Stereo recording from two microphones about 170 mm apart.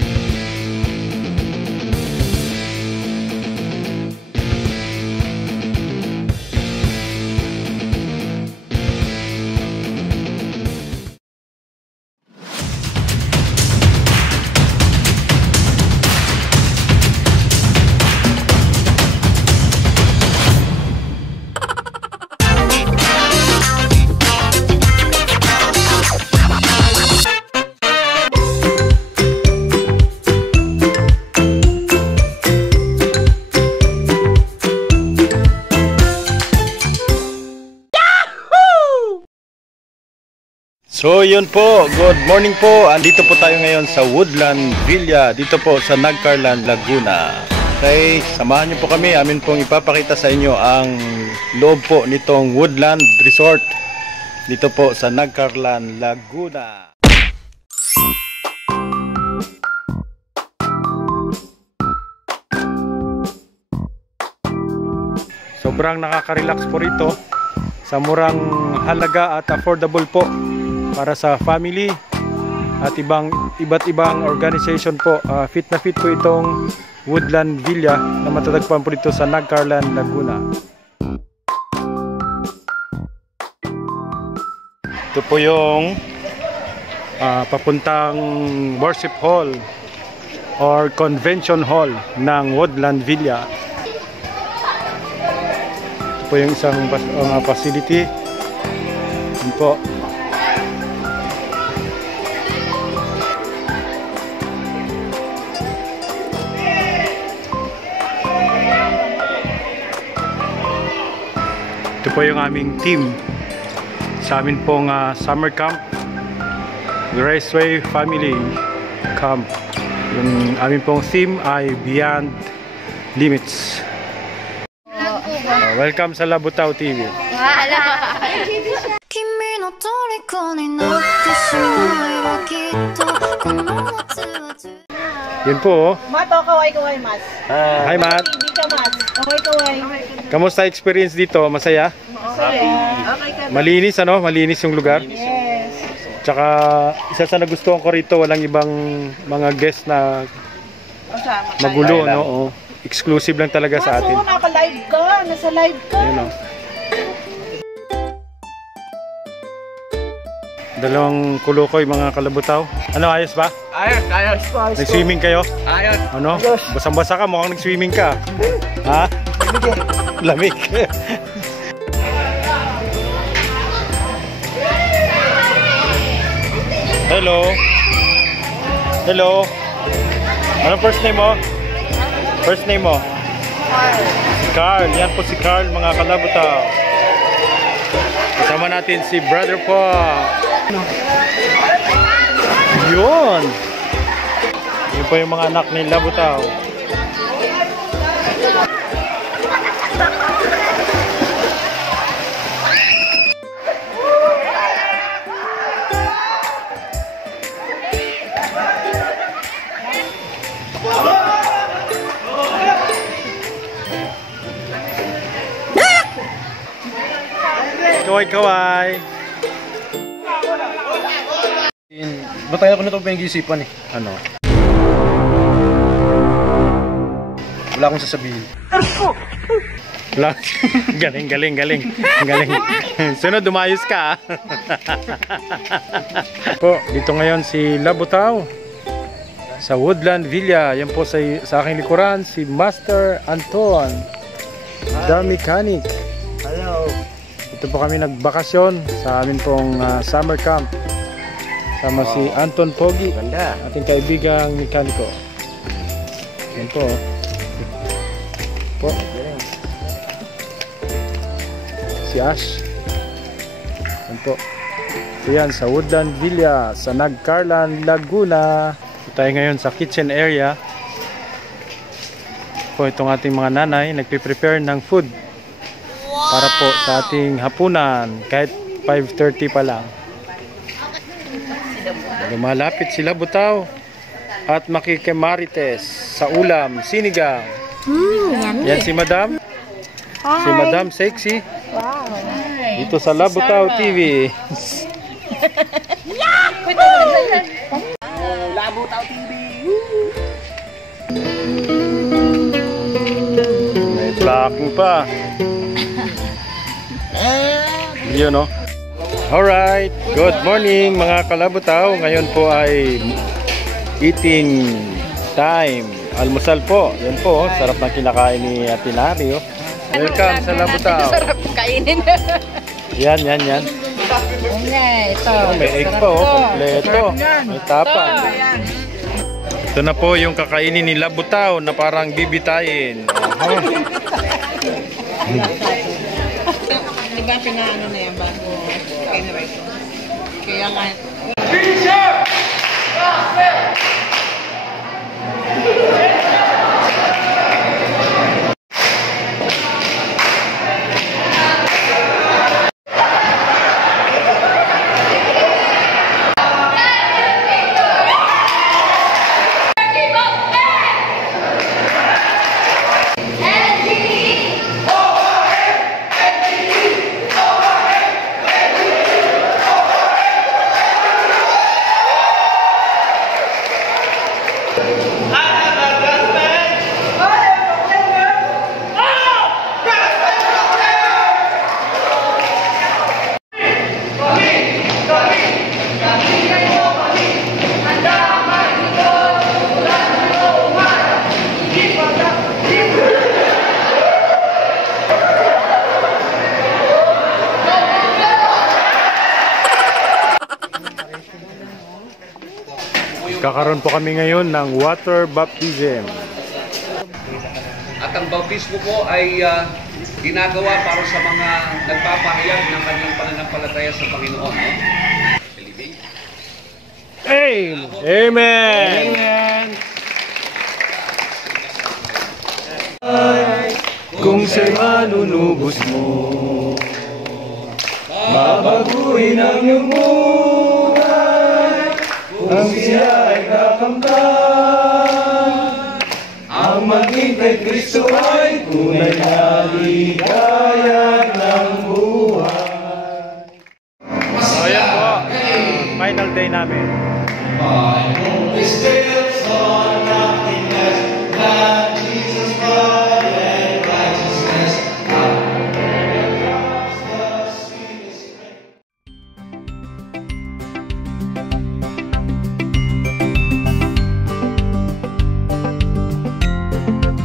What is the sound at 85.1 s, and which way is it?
Speech, centre (ahead or behind).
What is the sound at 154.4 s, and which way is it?
A woman's voice, 35° right (ahead or behind).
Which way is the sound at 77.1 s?
Centre (ahead or behind).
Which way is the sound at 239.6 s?
5° right (ahead or behind).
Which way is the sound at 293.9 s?
5° left (ahead or behind).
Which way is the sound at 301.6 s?
10° left (ahead or behind).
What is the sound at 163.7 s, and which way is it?
Speech, centre (ahead or behind).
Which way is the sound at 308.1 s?
Centre (ahead or behind).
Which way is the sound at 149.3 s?
5° right (ahead or behind).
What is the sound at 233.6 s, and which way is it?
Speech, centre (ahead or behind).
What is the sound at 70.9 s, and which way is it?
Speech, centre (ahead or behind).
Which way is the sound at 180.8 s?
5° left (ahead or behind).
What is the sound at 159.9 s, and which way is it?
Music, centre (ahead or behind).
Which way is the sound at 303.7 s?
Centre (ahead or behind).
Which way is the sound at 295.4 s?
35° right (ahead or behind).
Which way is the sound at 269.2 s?
5° right (ahead or behind).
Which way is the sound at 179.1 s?
5° left (ahead or behind).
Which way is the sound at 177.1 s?
5° left (ahead or behind).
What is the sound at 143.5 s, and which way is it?
Speech, centre (ahead or behind).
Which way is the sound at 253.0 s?
15° right (ahead or behind).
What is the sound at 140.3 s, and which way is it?
Speech, centre (ahead or behind).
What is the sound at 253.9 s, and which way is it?
Speech, 35° left (ahead or behind).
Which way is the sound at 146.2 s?
Centre (ahead or behind).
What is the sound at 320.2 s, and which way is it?
Speech, 5° left (ahead or behind).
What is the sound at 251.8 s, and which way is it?
Speech, 35° left (ahead or behind).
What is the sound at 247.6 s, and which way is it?
Speech, 25° left (ahead or behind).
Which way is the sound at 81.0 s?
Centre (ahead or behind).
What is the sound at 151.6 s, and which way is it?
Speech, centre (ahead or behind).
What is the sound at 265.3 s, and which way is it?
Speech, 25° left (ahead or behind).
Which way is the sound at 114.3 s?
5° right (ahead or behind).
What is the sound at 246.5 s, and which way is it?
Music, 15° right (ahead or behind).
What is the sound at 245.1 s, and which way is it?
Speech, 20° left (ahead or behind).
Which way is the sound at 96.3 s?
Centre (ahead or behind).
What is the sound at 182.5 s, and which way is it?
Speech, 5° left (ahead or behind).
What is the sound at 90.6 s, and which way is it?
Speech, 5° right (ahead or behind).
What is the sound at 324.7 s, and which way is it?
Speech, 30° right (ahead or behind).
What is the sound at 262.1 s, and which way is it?
Speech, 25° left (ahead or behind).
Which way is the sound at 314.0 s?
10° left (ahead or behind).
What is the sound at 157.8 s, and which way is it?
Music, centre (ahead or behind).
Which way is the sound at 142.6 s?
15° right (ahead or behind).